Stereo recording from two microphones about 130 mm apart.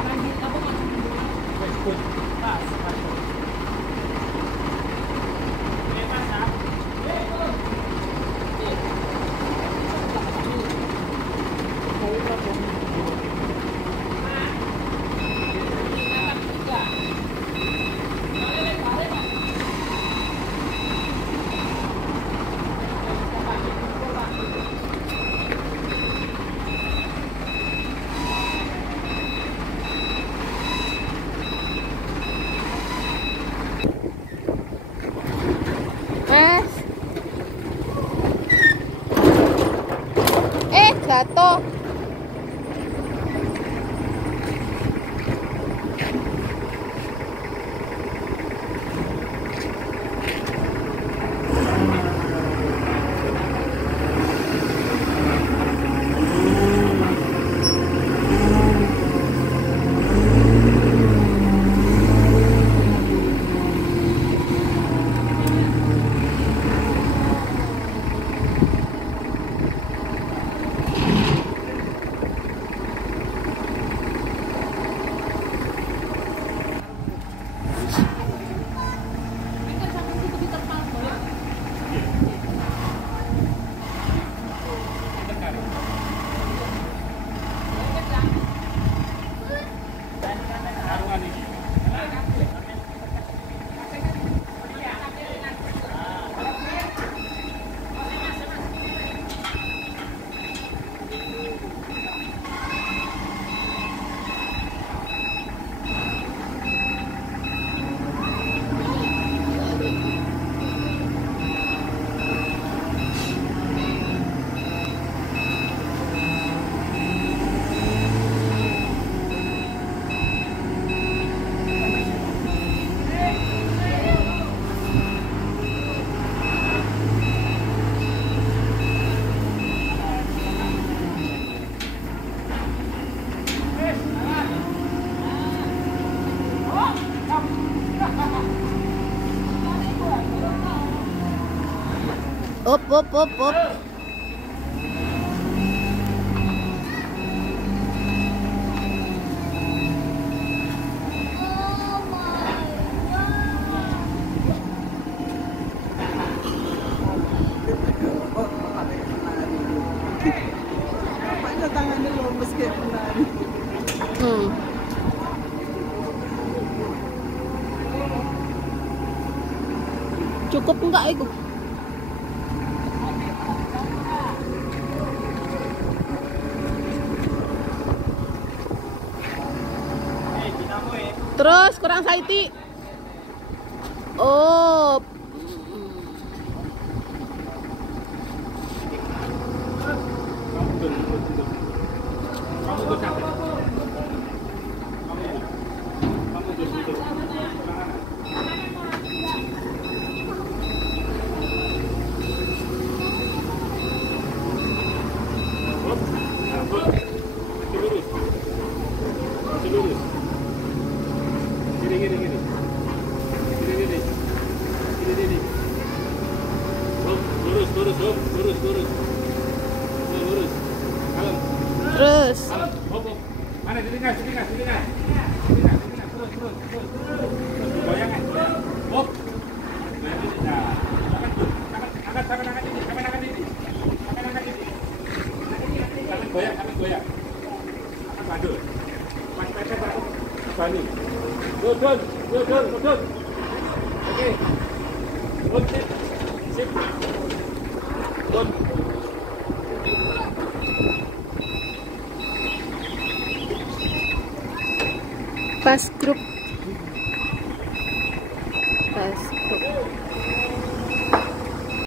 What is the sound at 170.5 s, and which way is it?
Speech, 60° right (ahead or behind).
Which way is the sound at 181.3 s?
35° right (ahead or behind).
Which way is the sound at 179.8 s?
25° left (ahead or behind).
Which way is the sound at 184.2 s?
35° right (ahead or behind).